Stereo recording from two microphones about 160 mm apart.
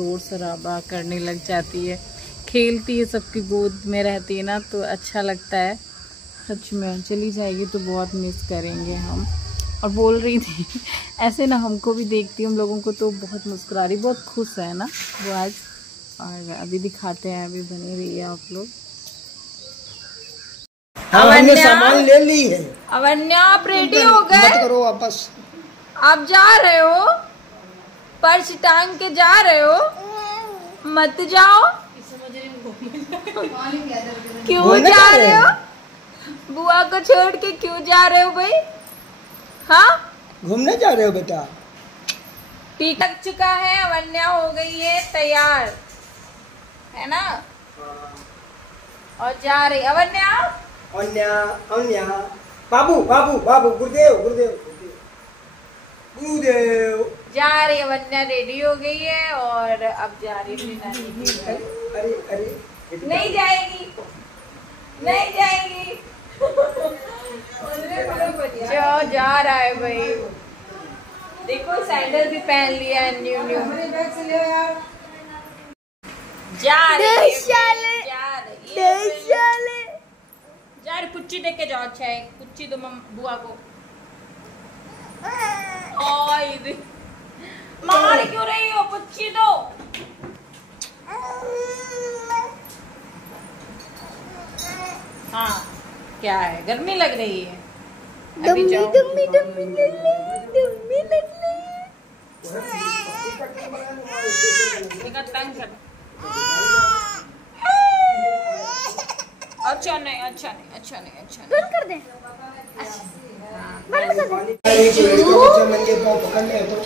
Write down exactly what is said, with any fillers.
शोर शराबा करने लग जाती है, खेलती है, सबकी गोद में रहती है ना, तो अच्छा लगता है सच में। चली जाएगी तो बहुत मिस करेंगे हम। और बोल रही थी ऐसे ना, हमको भी देखती हूँ हम लोगों को तो बहुत मुस्कुरा रही, बहुत खुश है ना वो आज। और अभी दिखाते हैं, अभी बने रही है आप लोग। हमने सामान ले ली है। अवन्या आप रेडी हो गए? मत करो वापस। आप जा रहे हो? पर्स टांग के जा रहे हो? मत जाओ। क्यों जा रहे हो? बुआ को छोड़ के क्यों जा रहे हो भाई? हाँ घूमने जा रहे हो बेटा? टीका लग चुका है, अवन्या हो गई है तैयार, है ना? और जा रही अवन्या। अवन्या अवन्या बाबू बाबू बाबू गुरुदेव गुरुदेव गुरुदेव। जा रही अवन्या, रेडी हो गई है और अब जा रही है। अरे अरे नहीं जाएगी, नहीं जाएगी। जो जा रहा है भाई, देखो सैंडल भी पहन लिया है न्यू न्यू। जा रही जा रही जा रही पुच्ची दे के जाओ। अच्छा है, पुच्ची दो बुआ को। मार क्यों रही हो? पुच्ची दो। हाँ क्या है, गर्मी लग रही है? अभी जाओ। दम्मी दम्मी दम्मी लग रही है। तंग कर। अच्छा नहीं अच्छा नहीं अच्छा नहीं अच्छा नहीं। बंद कर दे। बंद कर दे।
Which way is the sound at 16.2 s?
30° left (ahead or behind).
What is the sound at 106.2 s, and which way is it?
Baby cry, 10° left (ahead or behind).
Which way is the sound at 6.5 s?
20° left (ahead or behind).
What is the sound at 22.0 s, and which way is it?
A woman's voice, 50° left (ahead or behind).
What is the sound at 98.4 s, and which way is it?
Speech, 5° right (ahead or behind).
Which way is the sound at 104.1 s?
5° left (ahead or behind).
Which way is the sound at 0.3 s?
15° left (ahead or behind).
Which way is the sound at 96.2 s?
Centre (ahead or behind).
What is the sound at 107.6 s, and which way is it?
Cat, centre (ahead or behind).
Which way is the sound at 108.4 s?
10° left (ahead or behind).